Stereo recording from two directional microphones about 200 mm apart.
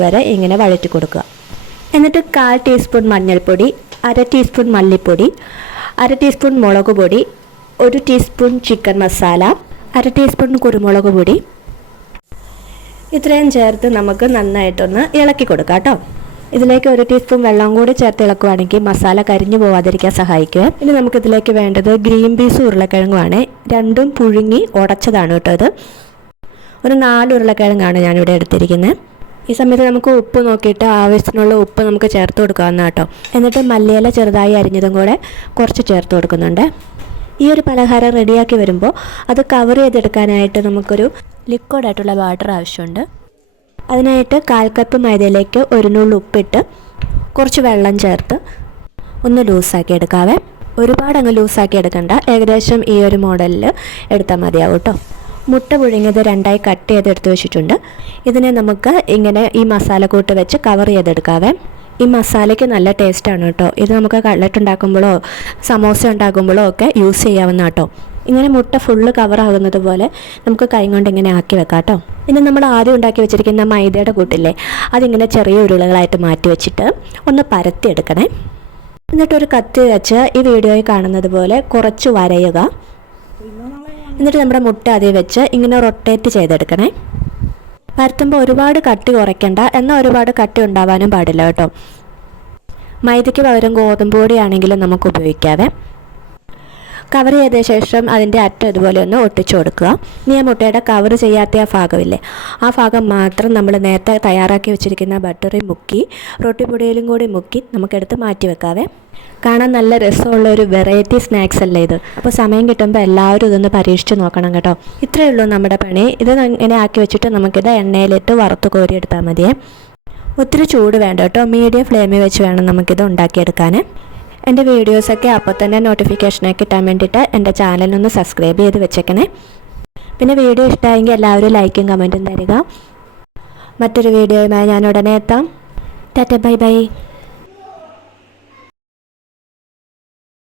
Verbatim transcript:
വരെ ഇങ്ങനെ വഴറ്റി കൊടുക്കുക. എന്നിട്ട് കാൽ ടീസ്പൂൺ മഞ്ഞൾപ്പൊടി, അര ടീസ്പൂൺ മല്ലിപ്പൊടി, അര ടീസ്പൂൺ മുളക് പൊടി, ഒരു ടീസ്പൂൺ ചിക്കൻ മസാല, അര ടീസ്പൂൺ കുരുമുളക് പൊടി, ഇത്രയും ചേർത്ത് നമുക്ക് നന്നായിട്ടൊന്ന് ഇളക്കി കൊടുക്കാം കേട്ടോ. ഇതിലേക്ക് ഒരു ടീസ്പൂൺ വെള്ളം കൂടി ചേർത്ത് ഇളക്കുവാണെങ്കിൽ മസാല കരിഞ്ഞു പോവാതിരിക്കാൻ സഹായിക്കുക. ഇനി നമുക്കിതിലേക്ക് വേണ്ടത് ഗ്രീൻ പീസും ഉരുളക്കിഴങ്ങുമാണ്. രണ്ടും പുഴുങ്ങി ഉടച്ചതാണ് കേട്ടോ. ഇത് ഒരു നാല് ഉരുളക്കിഴങ്ങാണ് ഞാനിവിടെ എടുത്തിരിക്കുന്നത്. ഈ സമയത്ത് നമുക്ക് ഉപ്പ് നോക്കിയിട്ട് ആവശ്യത്തിനുള്ള ഉപ്പ് നമുക്ക് ചേർത്ത് കൊടുക്കാവുന്ന കേട്ടോ. എന്നിട്ട് മല്ലിയില ചെറുതായി അരിഞ്ഞതും കൂടെ കുറച്ച് ചേർത്ത് കൊടുക്കുന്നുണ്ട്. ഈ ഒരു പലഹാരം റെഡിയാക്കി വരുമ്പോൾ അത് കവർ ചെയ്തെടുക്കാനായിട്ട് നമുക്കൊരു ലിക്വിഡായിട്ടുള്ള വാട്ടർ ആവശ്യമുണ്ട്. അതിനായിട്ട് കാൽ കപ്പ് മൈദയിലേക്ക് ഒരു നുള്ളു ഉപ്പിട്ട് കുറച്ച് വെള്ളം ചേർത്ത് ഒന്ന് ലൂസാക്കി എടുക്കാവേ. ഒരുപാട് അങ്ങ് ലൂസാക്കി എടുക്കണ്ട, ഏകദേശം ഈ ഒരു മോഡലിൽ എടുത്താൽ മതിയാവും കേട്ടോ. മുട്ട പുഴുങ്ങിയത് രണ്ടായി കട്ട് ചെയ്തെടുത്ത് വെച്ചിട്ടുണ്ട്. ഇതിനെ നമുക്ക് ഇങ്ങനെ ഈ മസാലക്കൂട്ട് വെച്ച് കവർ ചെയ്തെടുക്കാവേ. ഈ മസാലയ്ക്ക് നല്ല ടേസ്റ്റാണ് കേട്ടോ. ഇത് നമുക്ക് കട്ലറ്റ് ഉണ്ടാക്കുമ്പോഴോ സമോസ ഉണ്ടാക്കുമ്പോഴോ ഒക്കെ യൂസ് ചെയ്യാവുന്ന കേട്ടോ. ഇങ്ങനെ മുട്ട ഫുള്ള് കവറാകുന്നത് പോലെ നമുക്ക് കൈ കൊണ്ട് ഇങ്ങനെ ആക്കി വെക്കാം കേട്ടോ. ഇനി നമ്മൾ ആദ്യം ഉണ്ടാക്കി വെച്ചിരിക്കുന്ന മൈദയുടെ കൂട്ടില്ലേ, അതിങ്ങനെ ചെറിയ ഉരുളകളായിട്ട് മാറ്റി വെച്ചിട്ട് ഒന്ന് പരത്തിയെടുക്കണേ. എന്നിട്ടൊരു കത്തി വെച്ച് ഈ വീഡിയോയിൽ കാണുന്നത് പോലെ കുറച്ച് വരയുക. എന്നിട്ട് നമ്മുടെ മുട്ട അതിൽ വെച്ച് ഇങ്ങനെ റൊട്ടേറ്റ് ചെയ്തെടുക്കണേ. പരത്തുമ്പോൾ ഒരുപാട് കട്ടി കുറയ്ക്കണ്ട, എന്നാൽ ഒരുപാട് കട്ടി ഉണ്ടാവാനും പാടില്ല കേട്ടോ. മൈദയ്ക്ക് പകരം ഗോതമ്പ് പൊടിയാണെങ്കിലും നമുക്ക് ഉപയോഗിക്കാവേ. കവർ ചെയ്ത ശേഷം അതിൻ്റെ അറ്റം ഇതുപോലെ ഒന്ന് ഒട്ടിച്ചു കൊടുക്കുക. ഇനി ആ മുട്ടയുടെ കവർ ചെയ്യാത്ത ആ ഭാഗമില്ലേ, ആ ഭാഗം മാത്രം നമ്മൾ നേരത്തെ തയ്യാറാക്കി വെച്ചിരിക്കുന്ന ബട്ടറിൽ മുക്കി റൊട്ടിപ്പൊടിയിലും കൂടി മുക്കി നമുക്കെടുത്ത് മാറ്റി വെക്കാവേ. കാണാൻ നല്ല രസമുള്ള ഒരു വെറൈറ്റി സ്നാക്സ് അല്ലേ ഇത്. അപ്പോൾ സമയം കിട്ടുമ്പോൾ എല്ലാവരും ഇതൊന്ന് പരീക്ഷിച്ച് നോക്കണം കേട്ടോ. ഇത്രയേ ഉള്ളൂ നമ്മുടെ പണി. ഇത് ഇങ്ങനെ ആക്കി വെച്ചിട്ട് നമുക്കിത് എണ്ണയിലിട്ട് വറുത്ത് കോരിയെടുത്താൽ മതിയേ. ഒത്തിരി ചൂട് വേണ്ട കേട്ടോ, മീഡിയം ഫ്ലെയിമിൽ വെച്ച് വേണം നമുക്കിത് ഉണ്ടാക്കിയെടുക്കാൻ. എൻ്റെ വീഡിയോസൊക്കെ അപ്പോൾ തന്നെ നോട്ടിഫിക്കേഷനൊക്കെ കിട്ടാൻ വേണ്ടിയിട്ട് എൻ്റെ ചാനലൊന്ന് സബ്സ്ക്രൈബ് ചെയ്ത് വെച്ചേക്കണേ. പിന്നെ വീഡിയോ ഇഷ്ടമായെങ്കിൽ എല്ലാവരും ലൈക്കും കമൻറ്റും തരിക. മറ്റൊരു വീഡിയോയുമായി ഞാൻ ഉടനെ എത്താം. Tata bye bye.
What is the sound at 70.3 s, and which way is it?
A woman's voice, 45° right (ahead or behind).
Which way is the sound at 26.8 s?
55° right (ahead or behind).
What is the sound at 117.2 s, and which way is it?
Music, 50° right (ahead or behind).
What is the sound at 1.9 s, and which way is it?
Speech, 50° right (ahead or behind).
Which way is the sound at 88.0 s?
60° right (ahead or behind).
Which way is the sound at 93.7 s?
50° right (ahead or behind).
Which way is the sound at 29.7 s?
45° right (ahead or behind).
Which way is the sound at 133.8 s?
45° right (ahead or behind).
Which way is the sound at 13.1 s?
45° right (ahead or behind).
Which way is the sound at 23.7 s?
50° right (ahead or behind).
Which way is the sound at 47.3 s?
50° right (ahead or behind).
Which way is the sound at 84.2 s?
50° right (ahead or behind).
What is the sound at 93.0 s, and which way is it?
A woman's voice, 55° right (ahead or behind).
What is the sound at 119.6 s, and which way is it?
Speech, 25° right (ahead or behind).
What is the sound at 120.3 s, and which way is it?
A woman's voice, 50° right (ahead or behind).